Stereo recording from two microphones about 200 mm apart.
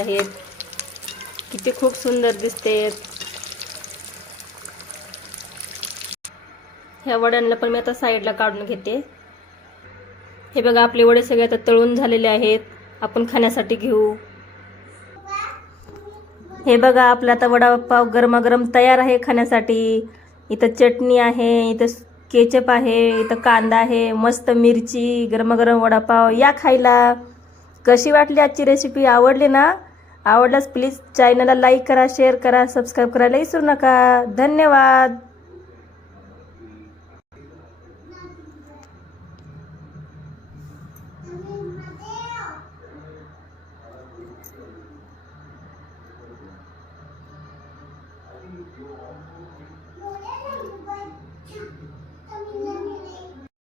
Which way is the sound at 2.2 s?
15° left (ahead or behind).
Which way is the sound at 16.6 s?
10° left (ahead or behind).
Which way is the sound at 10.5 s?
20° left (ahead or behind).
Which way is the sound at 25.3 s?
Centre (ahead or behind).